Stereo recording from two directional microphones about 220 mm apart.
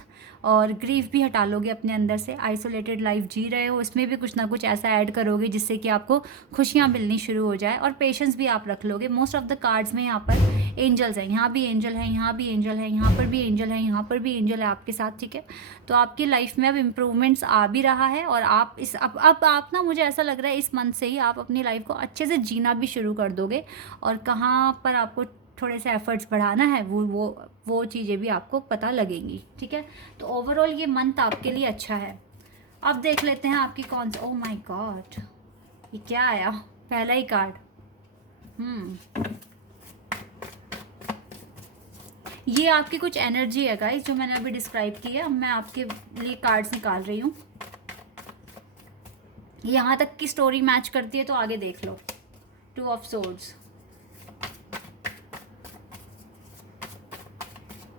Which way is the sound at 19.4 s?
50° right (ahead or behind).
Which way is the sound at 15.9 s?
50° right (ahead or behind).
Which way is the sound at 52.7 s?
50° right (ahead or behind).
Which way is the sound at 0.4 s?
50° right (ahead or behind).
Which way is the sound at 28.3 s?
90° right.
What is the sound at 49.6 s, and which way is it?
A woman's voice, 50° right (ahead or behind).